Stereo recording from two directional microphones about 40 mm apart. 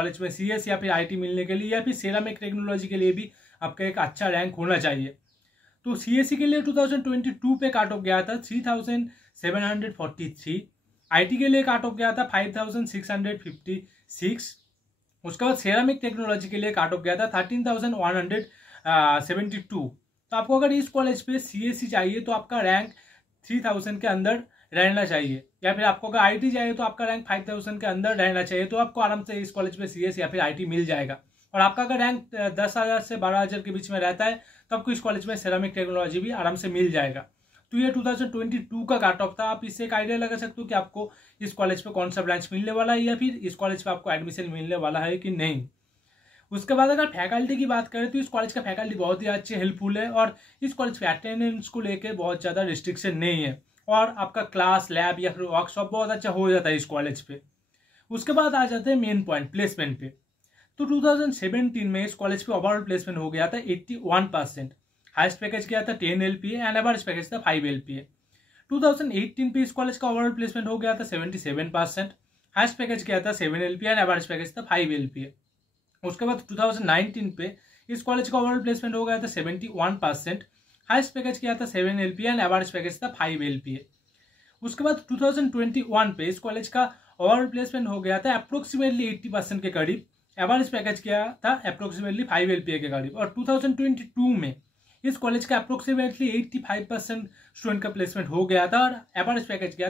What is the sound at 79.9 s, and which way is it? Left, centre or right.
Speech, left.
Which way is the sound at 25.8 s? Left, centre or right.
Left.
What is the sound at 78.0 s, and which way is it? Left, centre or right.
Speech, left.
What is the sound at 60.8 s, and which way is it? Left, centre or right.
Speech, left.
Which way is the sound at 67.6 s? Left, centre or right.
Left.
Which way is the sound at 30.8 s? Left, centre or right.
Left.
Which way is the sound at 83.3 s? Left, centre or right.
Left.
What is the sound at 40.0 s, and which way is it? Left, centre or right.
Speech, left.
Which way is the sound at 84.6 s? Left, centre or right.
Left.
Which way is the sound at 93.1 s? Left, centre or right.
Left.